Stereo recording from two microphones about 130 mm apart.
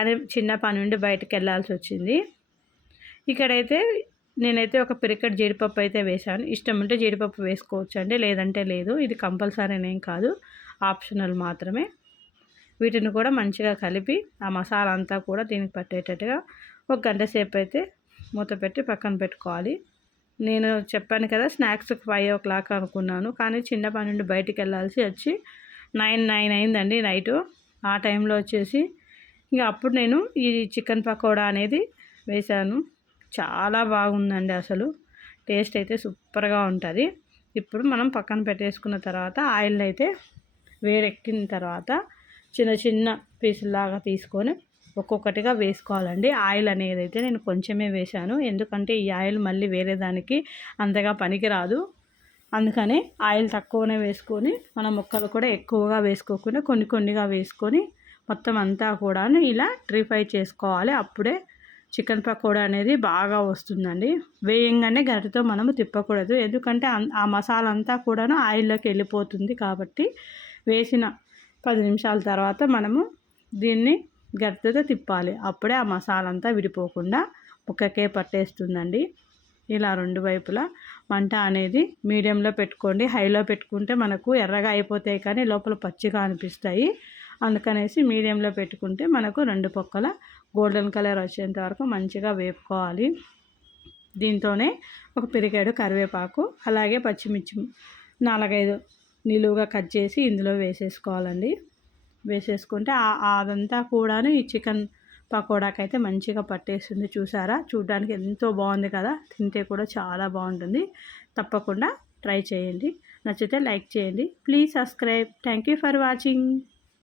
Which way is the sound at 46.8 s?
15° left (ahead or behind).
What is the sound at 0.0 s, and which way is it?
A woman's voice, 20° left (ahead or behind).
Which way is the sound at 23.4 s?
15° left (ahead or behind).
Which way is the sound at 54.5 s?
40° left (ahead or behind).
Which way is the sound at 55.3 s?
25° left (ahead or behind).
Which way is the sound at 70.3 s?
30° left (ahead or behind).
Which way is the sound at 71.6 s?
30° left (ahead or behind).